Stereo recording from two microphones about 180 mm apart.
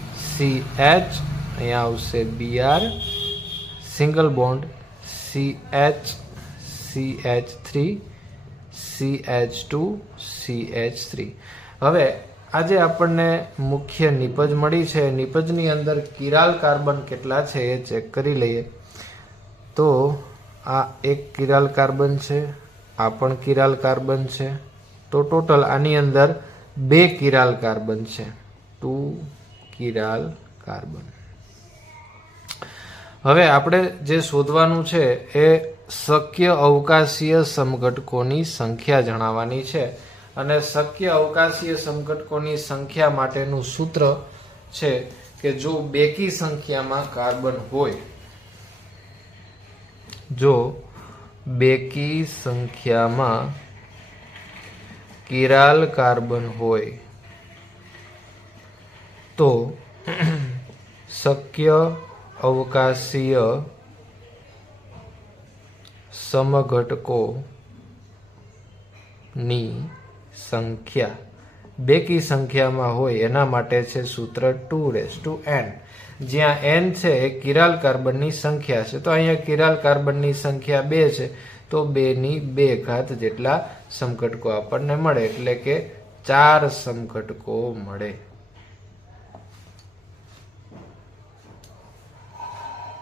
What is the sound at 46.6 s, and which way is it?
Speech, 20° right (ahead or behind).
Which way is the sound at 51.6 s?
5° left (ahead or behind).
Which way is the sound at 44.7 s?
Centre (ahead or behind).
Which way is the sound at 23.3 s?
15° right (ahead or behind).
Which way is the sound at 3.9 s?
5° right (ahead or behind).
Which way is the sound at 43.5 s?
40° right (ahead or behind).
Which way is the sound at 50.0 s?
10° left (ahead or behind).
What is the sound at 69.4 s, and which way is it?
Speech, 5° left (ahead or behind).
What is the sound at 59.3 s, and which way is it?
Speech, 10° left (ahead or behind).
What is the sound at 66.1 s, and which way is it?
Speech, 5° left (ahead or behind).